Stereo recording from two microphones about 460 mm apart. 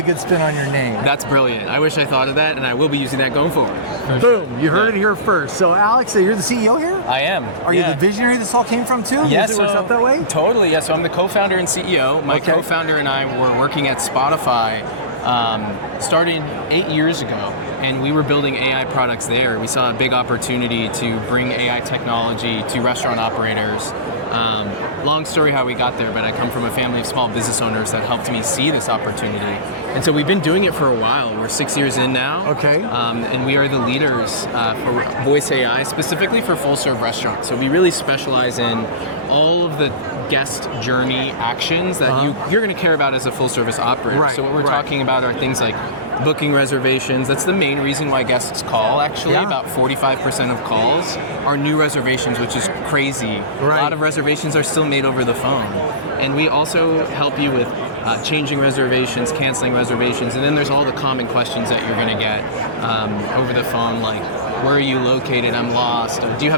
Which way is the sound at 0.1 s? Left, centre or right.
Right.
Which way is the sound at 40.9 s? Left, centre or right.
Left.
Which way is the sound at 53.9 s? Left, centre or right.
Left.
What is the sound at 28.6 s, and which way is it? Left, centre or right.
Speech, left.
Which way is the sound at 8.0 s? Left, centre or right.
Right.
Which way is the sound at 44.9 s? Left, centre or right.
Left.